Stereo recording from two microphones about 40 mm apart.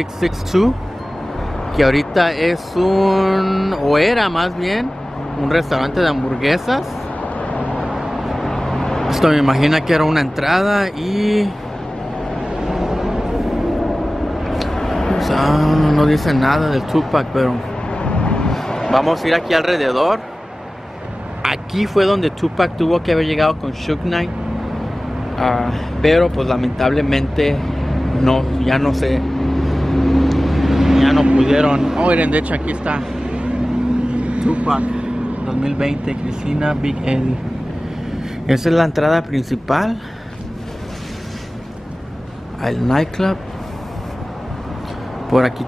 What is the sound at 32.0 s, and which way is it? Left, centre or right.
Speech, right.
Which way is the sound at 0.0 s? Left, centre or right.
Centre.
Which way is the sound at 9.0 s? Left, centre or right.
Centre.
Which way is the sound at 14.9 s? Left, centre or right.
Centre.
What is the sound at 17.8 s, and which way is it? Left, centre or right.
Vehicle, left.